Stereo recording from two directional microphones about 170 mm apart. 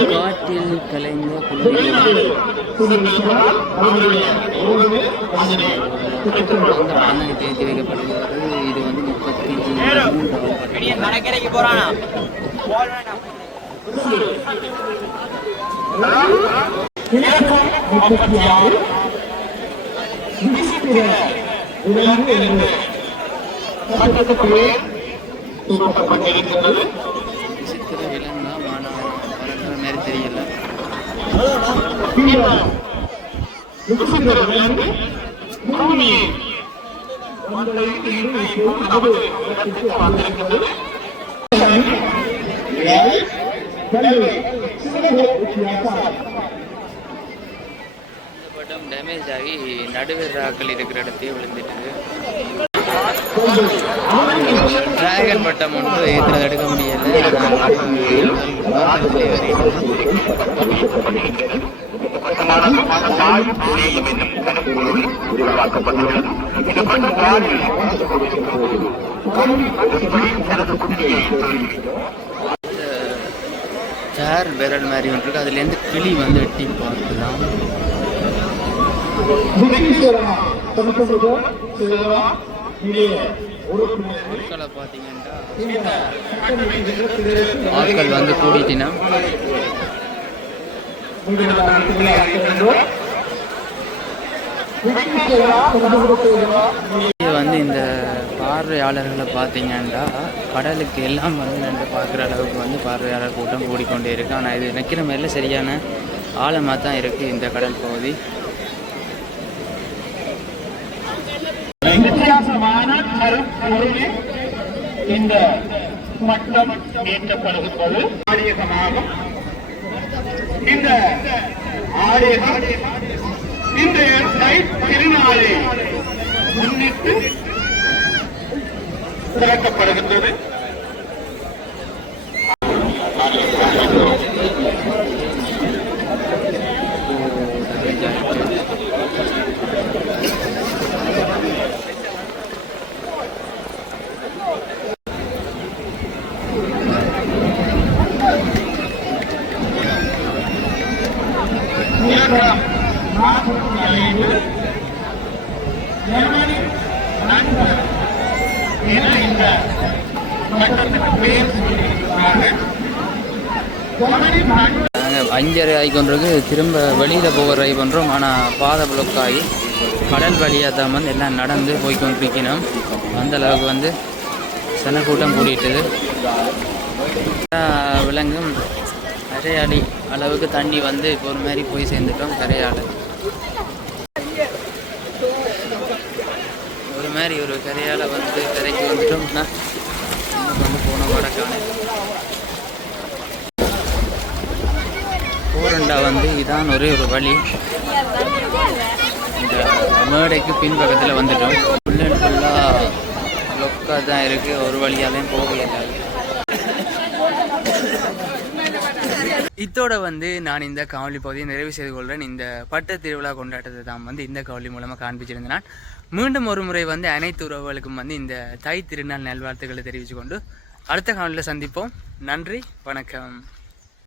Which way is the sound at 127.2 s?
15° right (ahead or behind).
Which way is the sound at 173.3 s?
15° left (ahead or behind).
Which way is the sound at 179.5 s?
10° left (ahead or behind).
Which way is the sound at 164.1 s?
40° left (ahead or behind).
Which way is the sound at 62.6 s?
20° left (ahead or behind).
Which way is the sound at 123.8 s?
50° left (ahead or behind).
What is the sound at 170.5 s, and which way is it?
Speech, 15° left (ahead or behind).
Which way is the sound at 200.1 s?
20° left (ahead or behind).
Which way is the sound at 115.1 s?
50° left (ahead or behind).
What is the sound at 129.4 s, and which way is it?
A man's voice, 45° left (ahead or behind).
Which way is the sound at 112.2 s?
50° left (ahead or behind).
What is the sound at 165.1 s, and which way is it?
Speech, 15° left (ahead or behind).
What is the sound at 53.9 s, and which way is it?
Speech, centre (ahead or behind).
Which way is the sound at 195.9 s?
10° left (ahead or behind).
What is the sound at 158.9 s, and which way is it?
Speech, 35° left (ahead or behind).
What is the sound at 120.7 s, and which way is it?
A man's voice, 45° left (ahead or behind).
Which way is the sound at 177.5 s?
5° left (ahead or behind).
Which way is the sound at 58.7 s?
5° left (ahead or behind).